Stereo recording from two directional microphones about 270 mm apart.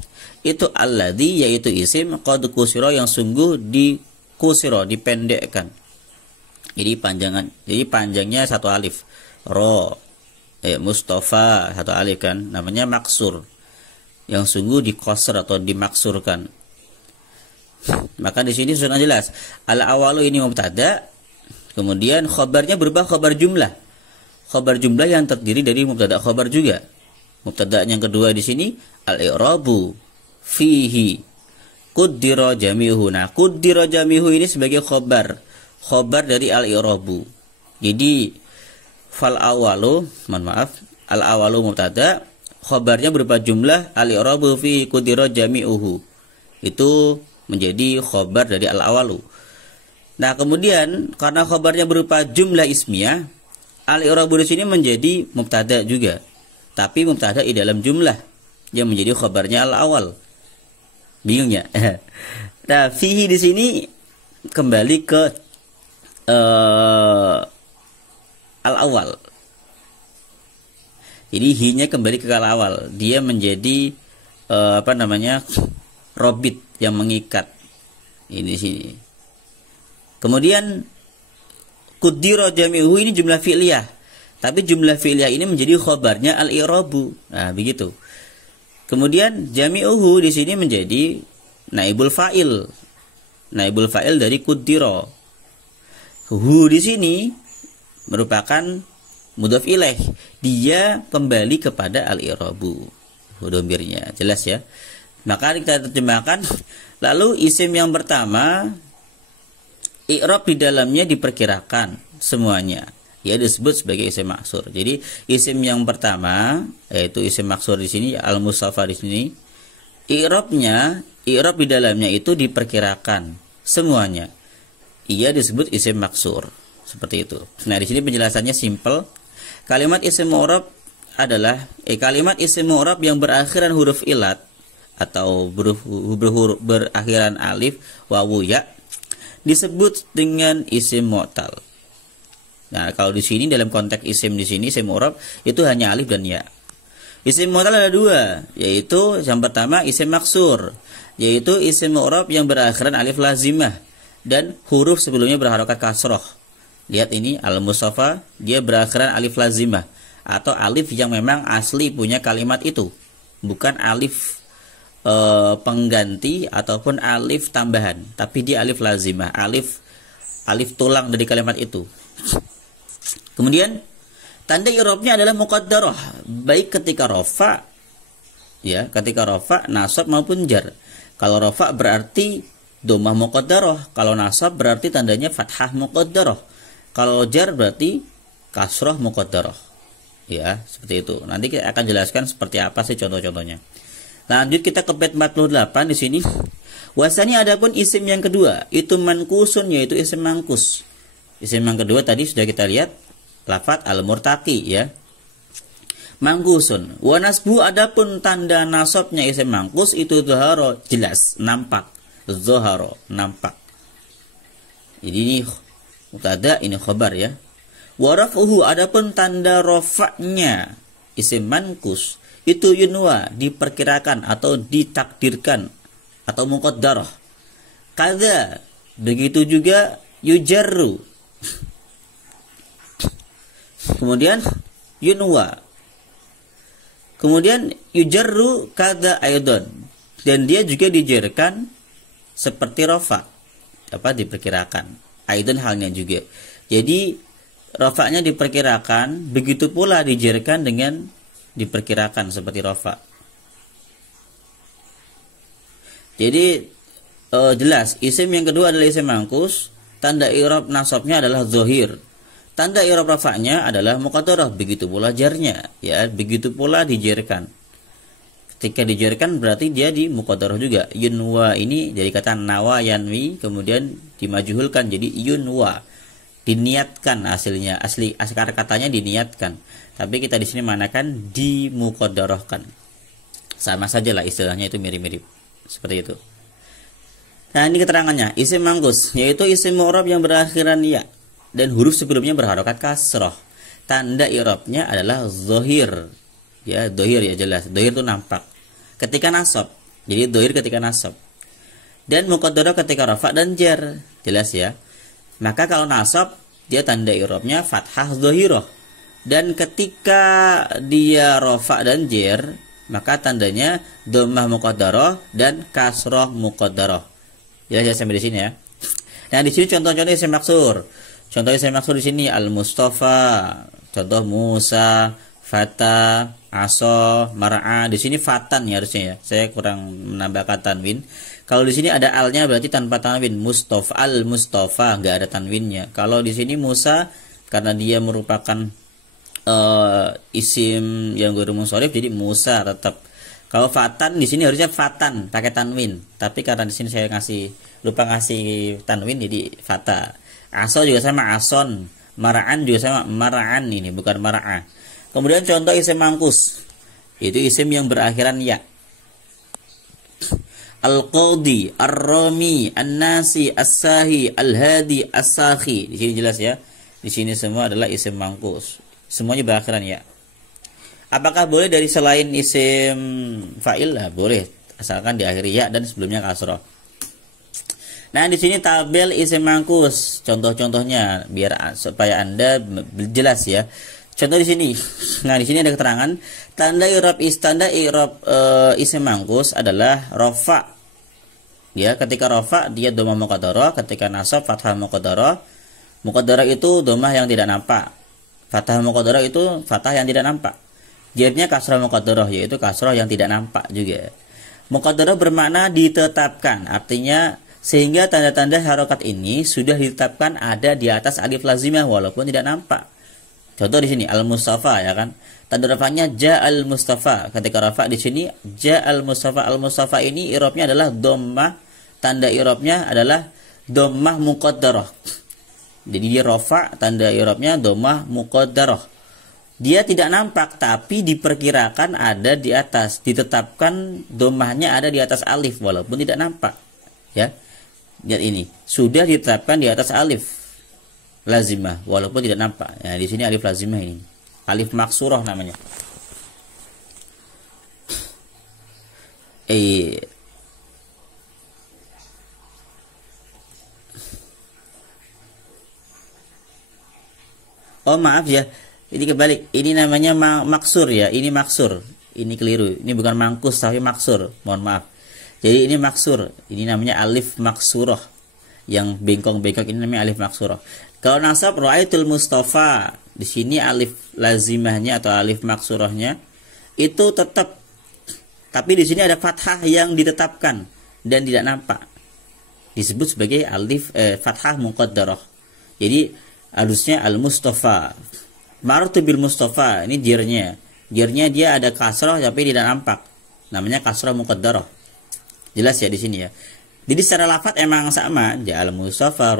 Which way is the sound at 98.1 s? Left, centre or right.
Left.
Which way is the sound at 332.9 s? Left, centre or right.
Left.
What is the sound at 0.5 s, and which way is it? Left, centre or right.
Speech, left.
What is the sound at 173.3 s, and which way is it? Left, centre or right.
A man's voice, left.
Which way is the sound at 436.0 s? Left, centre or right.
Left.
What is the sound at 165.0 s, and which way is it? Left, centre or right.
Speech, left.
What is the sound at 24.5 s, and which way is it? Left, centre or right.
Speech, left.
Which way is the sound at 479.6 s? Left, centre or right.
Left.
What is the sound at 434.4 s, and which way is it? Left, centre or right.
Speech, left.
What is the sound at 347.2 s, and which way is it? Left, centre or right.
Speech, left.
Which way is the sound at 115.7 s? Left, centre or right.
Left.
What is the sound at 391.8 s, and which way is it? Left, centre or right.
A man's voice, left.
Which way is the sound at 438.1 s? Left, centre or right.
Left.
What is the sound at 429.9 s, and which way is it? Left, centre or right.
Speech, left.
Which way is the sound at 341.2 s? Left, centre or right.
Left.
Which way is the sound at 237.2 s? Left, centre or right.
Left.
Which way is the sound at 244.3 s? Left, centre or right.
Left.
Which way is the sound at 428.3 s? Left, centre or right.
Left.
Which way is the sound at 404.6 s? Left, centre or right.
Left.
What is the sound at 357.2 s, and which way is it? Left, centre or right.
Speech, left.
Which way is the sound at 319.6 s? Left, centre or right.
Left.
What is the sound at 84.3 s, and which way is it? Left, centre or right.
Speech, left.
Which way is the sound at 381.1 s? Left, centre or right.
Left.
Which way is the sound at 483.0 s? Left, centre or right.
Left.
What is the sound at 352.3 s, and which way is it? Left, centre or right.
Speech, left.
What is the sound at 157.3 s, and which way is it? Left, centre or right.
Speech, left.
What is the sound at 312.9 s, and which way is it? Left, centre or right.
A man's voice, left.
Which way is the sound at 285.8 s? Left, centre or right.
Left.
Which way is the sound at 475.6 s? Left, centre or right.
Left.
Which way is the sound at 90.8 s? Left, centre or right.
Left.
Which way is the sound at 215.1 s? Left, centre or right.
Left.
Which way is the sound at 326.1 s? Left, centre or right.
Left.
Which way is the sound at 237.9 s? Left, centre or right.
Left.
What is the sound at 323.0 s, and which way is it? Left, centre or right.
Speech, left.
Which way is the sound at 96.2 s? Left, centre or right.
Left.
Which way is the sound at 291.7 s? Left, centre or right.
Left.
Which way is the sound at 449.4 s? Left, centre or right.
Left.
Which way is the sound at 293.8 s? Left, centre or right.
Left.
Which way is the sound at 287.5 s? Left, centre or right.
Left.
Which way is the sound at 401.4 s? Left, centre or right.
Left.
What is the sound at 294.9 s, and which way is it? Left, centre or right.
Speech, left.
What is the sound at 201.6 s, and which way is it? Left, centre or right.
Speech, left.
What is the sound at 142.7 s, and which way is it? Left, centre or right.
Speech, left.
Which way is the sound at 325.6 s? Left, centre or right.
Left.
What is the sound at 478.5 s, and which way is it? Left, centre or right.
Speech, left.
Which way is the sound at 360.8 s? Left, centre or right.
Left.